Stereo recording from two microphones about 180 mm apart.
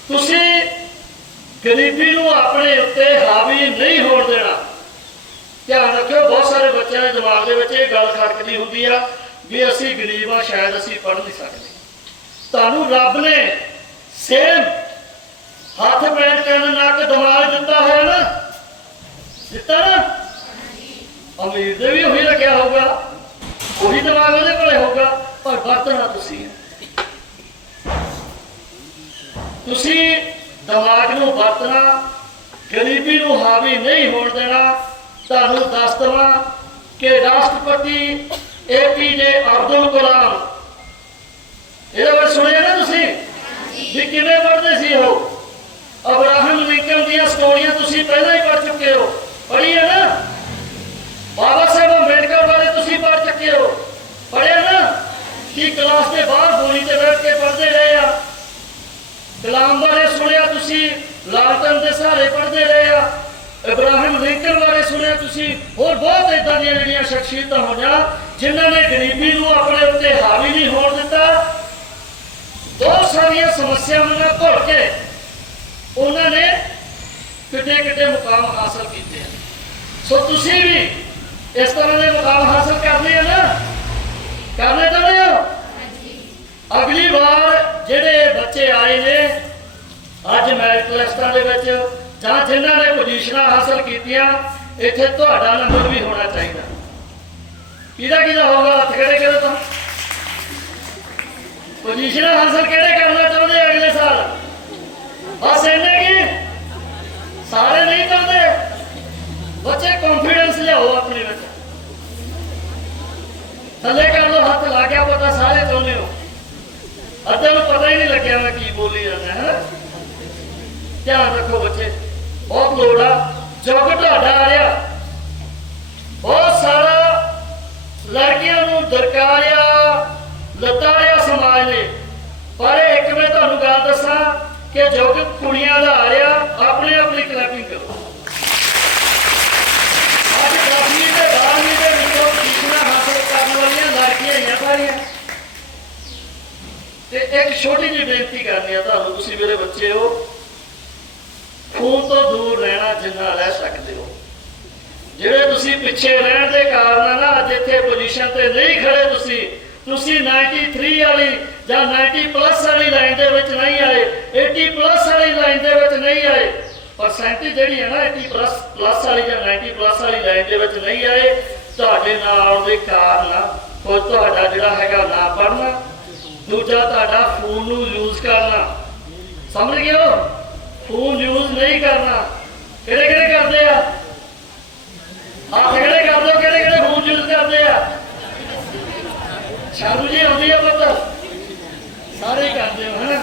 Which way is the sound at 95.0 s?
60° right (ahead or behind).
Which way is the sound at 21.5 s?
55° right (ahead or behind).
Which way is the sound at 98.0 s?
60° right (ahead or behind).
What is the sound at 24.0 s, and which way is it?
A man's voice, 60° right (ahead or behind).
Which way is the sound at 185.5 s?
60° right (ahead or behind).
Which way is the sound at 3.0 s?
55° right (ahead or behind).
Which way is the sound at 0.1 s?
60° right (ahead or behind).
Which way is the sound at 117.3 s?
55° right (ahead or behind).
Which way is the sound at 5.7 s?
55° right (ahead or behind).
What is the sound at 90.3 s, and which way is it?
A man's voice, 60° right (ahead or behind).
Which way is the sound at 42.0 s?
60° right (ahead or behind).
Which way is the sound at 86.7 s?
60° right (ahead or behind).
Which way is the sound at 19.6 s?
55° right (ahead or behind).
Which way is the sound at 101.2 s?
25° left (ahead or behind).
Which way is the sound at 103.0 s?
55° right (ahead or behind).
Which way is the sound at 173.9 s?
60° right (ahead or behind).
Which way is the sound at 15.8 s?
60° right (ahead or behind).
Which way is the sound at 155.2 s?
60° right (ahead or behind).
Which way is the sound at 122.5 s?
60° right (ahead or behind).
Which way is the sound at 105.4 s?
60° right (ahead or behind).